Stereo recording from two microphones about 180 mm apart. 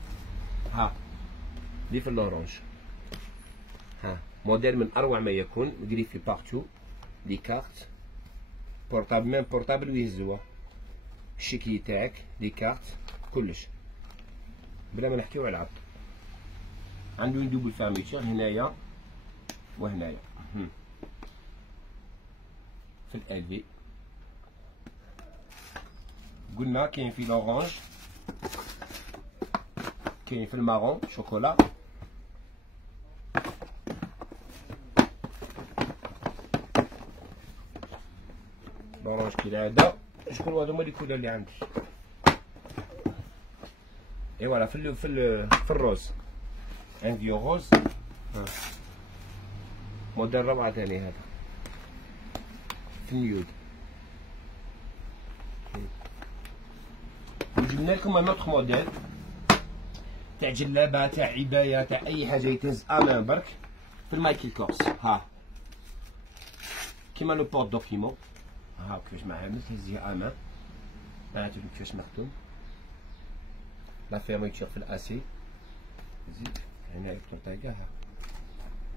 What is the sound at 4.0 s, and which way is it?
A man's voice, 65° right (ahead or behind).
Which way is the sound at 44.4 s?
45° right (ahead or behind).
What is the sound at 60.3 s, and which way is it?
Speech, 45° right (ahead or behind).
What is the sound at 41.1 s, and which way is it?
Speech, 50° right (ahead or behind).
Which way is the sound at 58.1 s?
30° right (ahead or behind).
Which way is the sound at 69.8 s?
45° right (ahead or behind).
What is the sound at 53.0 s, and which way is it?
Speech, 70° right (ahead or behind).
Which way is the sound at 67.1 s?
35° right (ahead or behind).